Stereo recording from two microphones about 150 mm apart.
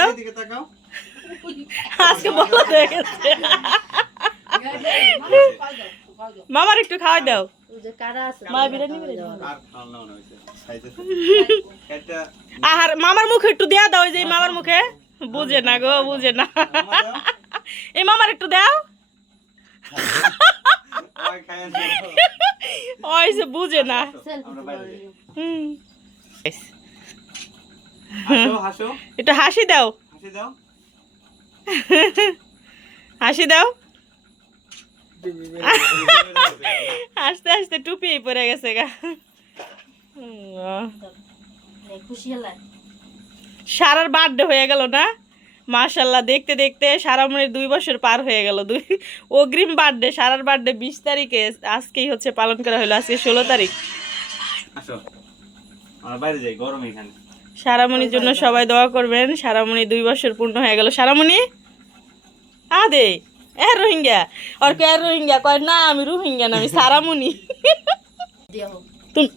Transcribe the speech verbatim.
এদিকে তাকাও আজকে বলো হয়ে গেছে মামার একটু খাওয়াই দাও যে কারা আছে মা বিরিয়ানি বিরিয়ানি আর খাওয়া না হইছে খাইতেছে এটা আর মামার মুখে একটু দেয়া দাও এই যে মামার মুখে বুঝে না গো বুঝে না এই মামার একটু দাও ওই খায় না ওই সে বুঝে না আমরা বাইরে হুম হাসো হাসো একটু হাসি দাও হাসি দাও হাসি দাও আস্তে আস্তে টুপি পরে গেছে গা খুশি হলাম সারার বার্থডে হয়ে গেল না মাশাআল্লাহ দেখতে দেখতে সারামনের দুই বছর পার হয়ে গেল দুই অগ্রিম বার্থডে সারার বার্থডে বিশ তারিখে আজকেই হচ্ছে পালন করা হলো আজকে ষোলো তারিখ আসো আমরা বাইরে যাই গরম এখানে সারামনির জন্য সবাই দোয়া করবেন সারামনি দুই বছর পূর্ণ হয়ে গেল সারামনি আদে এ রোহিঙ্গা আর কে রোহিঙ্গা কয় না আমি রোহিঙ্গা না আমি সারামনি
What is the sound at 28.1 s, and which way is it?
Speech, 10° left (ahead or behind).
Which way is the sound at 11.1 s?
10° left (ahead or behind).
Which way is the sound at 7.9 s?
60° right (ahead or behind).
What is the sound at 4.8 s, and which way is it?
A woman's voice, centre (ahead or behind).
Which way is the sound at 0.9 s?
15° left (ahead or behind).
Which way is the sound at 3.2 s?
5° left (ahead or behind).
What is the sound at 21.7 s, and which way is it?
Speech, 5° left (ahead or behind).